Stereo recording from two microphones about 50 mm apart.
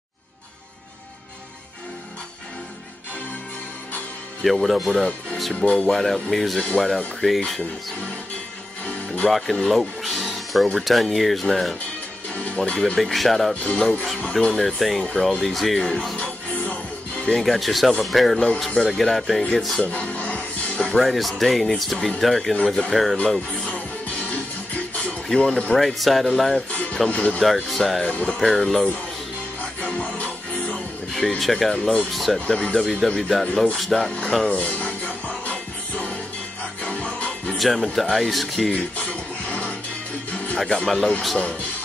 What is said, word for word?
Yo, what up, what up? It's your boy Whiteout Music, Whiteout Creations. Been rocking Lokes for over ten years now. Want to give a big shout out to Lokes for doing their thing for all these years. If you ain't got yourself a pair of Lokes, better get out there and get some. The brightest day needs to be darkened with a pair of Lokes. If you on the bright side of life, come to the dark side with a pair of Lokes. Make sure you check out Lokes at w w w dot lokes dot com. You're jamming to Ice Cube. I got my Lokes on.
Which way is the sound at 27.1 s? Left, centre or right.
Left.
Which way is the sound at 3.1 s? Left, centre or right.
Left.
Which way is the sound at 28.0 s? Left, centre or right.
Left.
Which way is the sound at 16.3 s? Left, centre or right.
Left.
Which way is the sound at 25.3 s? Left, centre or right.
Centre.